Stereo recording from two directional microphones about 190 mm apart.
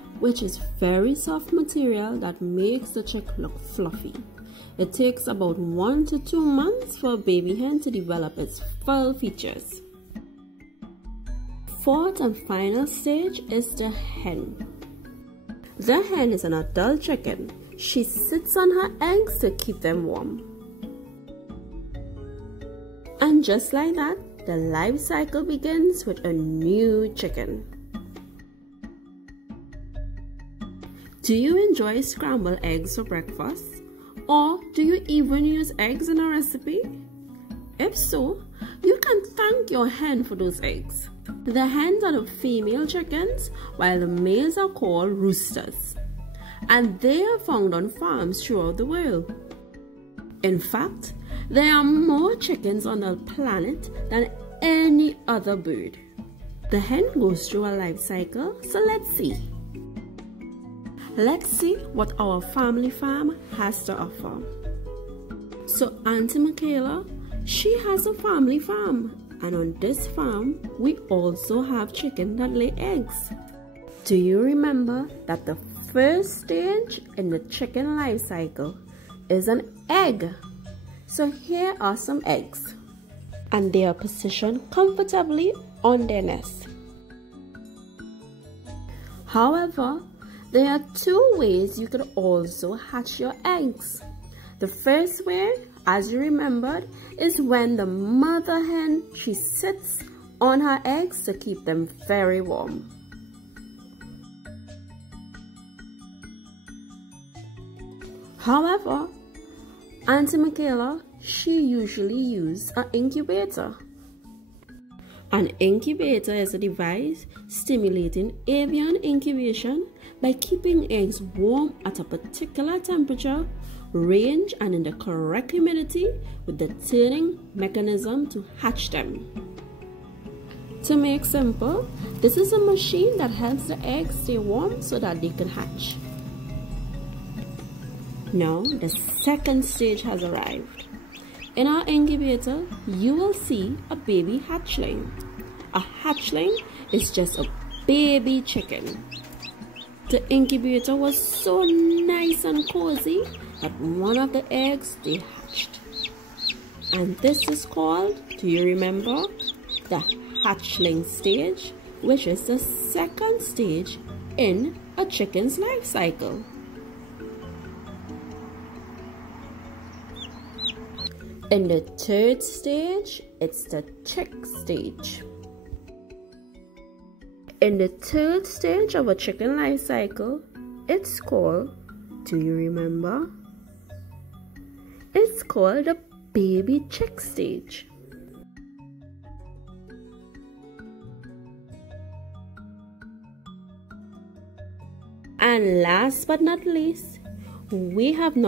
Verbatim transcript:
which is very soft material that makes the chick look fluffy. It takes about one to two months for a baby hen to develop its full features. Fourth and final stage is the hen. The hen is an adult chicken. She sits on her eggs to keep them warm. And just like that, the life cycle begins with a new chicken. Do you enjoy scrambled eggs for breakfast? Or do you even use eggs in a recipe? If so, you can thank your hen for those eggs. The hens are the female chickens, while the males are called roosters. And they are found on farms throughout the world. In fact, there are more chickens on the planet than any other bird. The hen goes through a life cycle, so let's see. Let's see what our family farm has to offer. So Auntie Michaela, she has a family farm, and on this farm, we also have chickens that lay eggs. Do you remember that the first stage in the chicken life cycle is an egg? So here are some eggs, and they are positioned comfortably on their nest. However, there are two ways you could also hatch your eggs. The first way, as you remembered, is when the mother hen, she sits on her eggs to keep them very warm. However, Auntie Michaela, she usually uses an incubator. An incubator is a device stimulating avian incubation by keeping eggs warm at a particular temperature, range, and in the correct humidity with the turning mechanism to hatch them. To make simple, this is a machine that helps the eggs stay warm so that they can hatch. Now, the second stage has arrived. In our incubator, you will see a baby hatchling. A hatchling is just a baby chicken. The incubator was so nice and cozy that one of the eggs they hatched. And this is called, do you remember, the hatchling stage, which is the second stage in a chicken's life cycle. In the third stage, it's the chick stage. In the third stage of a chicken life cycle, it's called, do you remember? It's called the baby chick stage. And last but not least, we have now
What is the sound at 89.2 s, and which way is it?
A woman's voice, 20° right (ahead or behind).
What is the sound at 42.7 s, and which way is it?
A woman's voice, 30° right (ahead or behind).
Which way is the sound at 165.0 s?
25° right (ahead or behind).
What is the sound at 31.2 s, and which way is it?
A woman's voice, 30° right (ahead or behind).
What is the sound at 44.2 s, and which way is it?
A woman's voice, 30° right (ahead or behind).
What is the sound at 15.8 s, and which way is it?
A woman's voice, 20° right (ahead or behind).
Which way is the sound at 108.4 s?
20° right (ahead or behind).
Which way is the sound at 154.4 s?
25° right (ahead or behind).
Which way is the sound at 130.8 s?
25° right (ahead or behind).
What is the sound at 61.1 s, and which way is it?
A woman's voice, 30° right (ahead or behind).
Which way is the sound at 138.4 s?
30° right (ahead or behind).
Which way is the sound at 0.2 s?
20° right (ahead or behind).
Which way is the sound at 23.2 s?
25° right (ahead or behind).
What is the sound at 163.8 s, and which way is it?
Music, 25° right (ahead or behind).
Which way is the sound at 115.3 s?
30° right (ahead or behind).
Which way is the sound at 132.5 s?
25° right (ahead or behind).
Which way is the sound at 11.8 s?
25° right (ahead or behind).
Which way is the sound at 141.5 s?
30° right (ahead or behind).